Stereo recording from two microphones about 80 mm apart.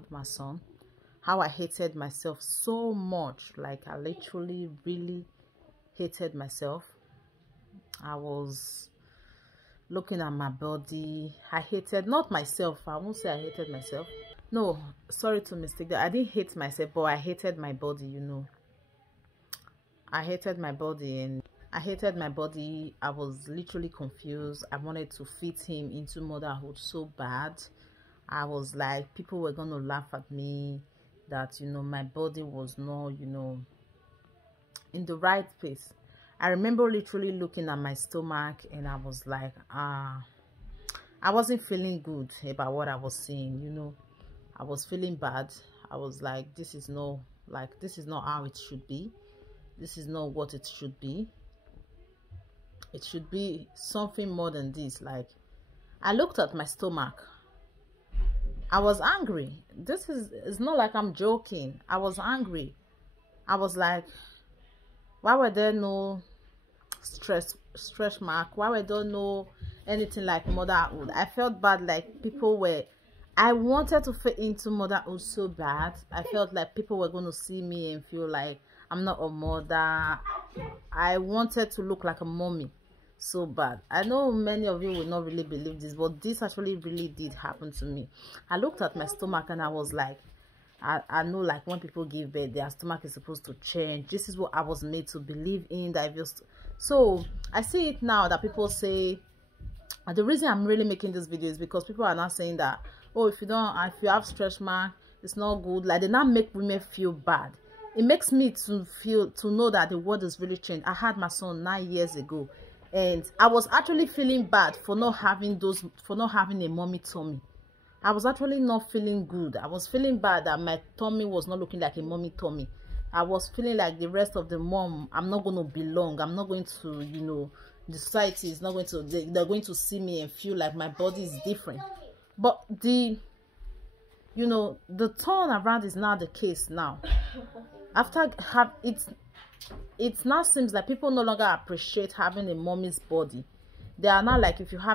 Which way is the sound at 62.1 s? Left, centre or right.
Right.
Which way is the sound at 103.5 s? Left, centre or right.
Right.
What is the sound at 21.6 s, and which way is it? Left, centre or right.
A woman's voice, right.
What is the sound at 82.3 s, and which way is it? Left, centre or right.
Speech, right.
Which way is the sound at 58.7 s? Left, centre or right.
Right.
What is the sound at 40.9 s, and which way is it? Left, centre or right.
Clicking, right.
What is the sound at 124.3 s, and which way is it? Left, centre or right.
A woman's voice, right.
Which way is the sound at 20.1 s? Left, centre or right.
Right.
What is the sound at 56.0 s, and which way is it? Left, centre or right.
Speech, right.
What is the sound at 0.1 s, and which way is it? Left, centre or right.
Speech, right.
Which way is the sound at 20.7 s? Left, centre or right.
Right.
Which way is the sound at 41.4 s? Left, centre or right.
Right.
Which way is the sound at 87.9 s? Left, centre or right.
Right.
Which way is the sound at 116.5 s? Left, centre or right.
Right.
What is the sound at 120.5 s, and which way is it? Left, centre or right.
Speech, right.